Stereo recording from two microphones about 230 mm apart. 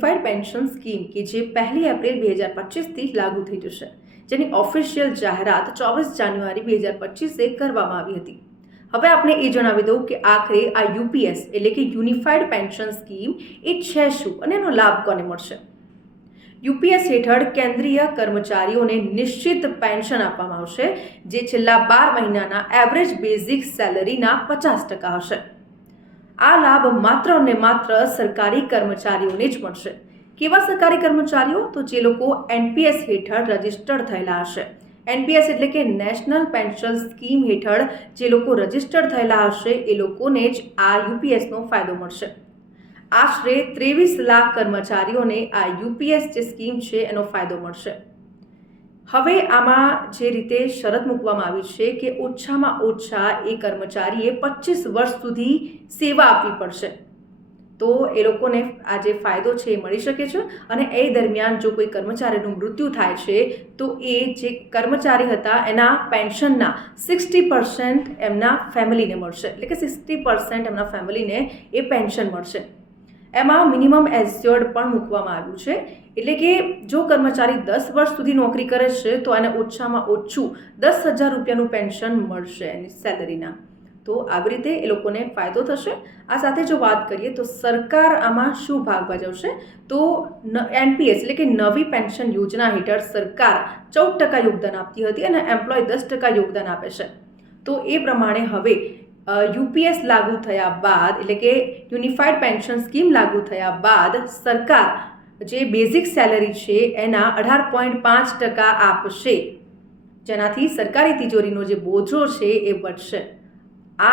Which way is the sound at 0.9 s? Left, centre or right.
Left.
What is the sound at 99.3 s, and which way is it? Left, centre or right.
A woman's voice, centre.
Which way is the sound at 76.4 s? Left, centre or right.
Centre.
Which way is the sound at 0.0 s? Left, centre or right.
Centre.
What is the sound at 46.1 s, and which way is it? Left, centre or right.
A woman's voice, centre.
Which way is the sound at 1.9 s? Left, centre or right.
Centre.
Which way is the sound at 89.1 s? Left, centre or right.
Left.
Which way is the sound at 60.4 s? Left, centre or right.
Centre.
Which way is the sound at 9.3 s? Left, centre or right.
Centre.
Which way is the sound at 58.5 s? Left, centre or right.
Centre.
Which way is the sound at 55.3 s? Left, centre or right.
Centre.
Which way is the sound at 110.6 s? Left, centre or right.
Centre.